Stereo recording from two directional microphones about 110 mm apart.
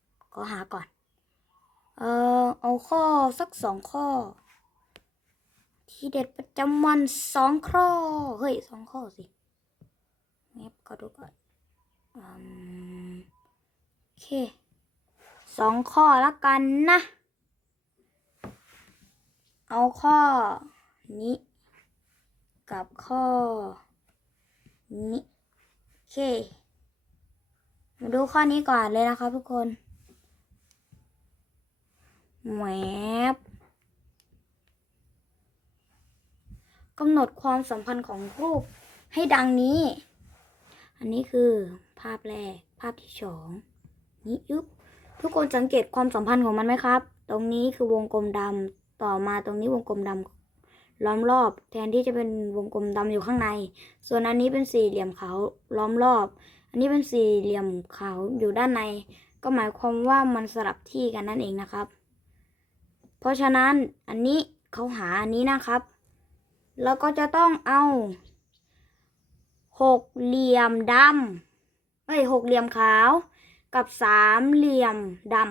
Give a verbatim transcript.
ขอหาก่อนเออเอาข้อสักสองข้อที่เด็ดประจำวันสองข้อเฮ้ยสองข้อสิเงียบก็ดูก่อนอืมโอเคสองข้อละกันนะเอาข้อนี้กับข้อนี้โอเคมาดูข้อนี้ก่อนเลยนะคะทุกคนแหวบกำหนดความสัมพันธ์ของรูปให้ดังนี้อันนี้คือภาพแรกภาพที่สองนี้ยุบทุกคนสังเกตความสัมพันธ์ของมันไหมครับตรงนี้คือวงกลมดำต่อมาตรงนี้วงกลมดำล้อมรอบแทนที่จะเป็นวงกลมดำอยู่ข้างในส่วนอันนี้เป็นสี่เหลี่ยมขาวล้อมรอบอันนี้เป็นสี่เหลี่ยมขาวอยู่ด้านในก็หมายความว่ามันสลับที่กันนั่นเองนะครับเพราะฉะนั้นอันนี้เขาหาอันนี้นะครับแล้วก็จะต้องเอาหกเหลี่ยมดำเอ้ยหกเหลี่ยมขาวกับสามเหลี่ยมดำ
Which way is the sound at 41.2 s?
10° right (ahead or behind).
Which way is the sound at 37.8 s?
15° right (ahead or behind).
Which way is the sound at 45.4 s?
20° right (ahead or behind).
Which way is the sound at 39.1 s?
Centre (ahead or behind).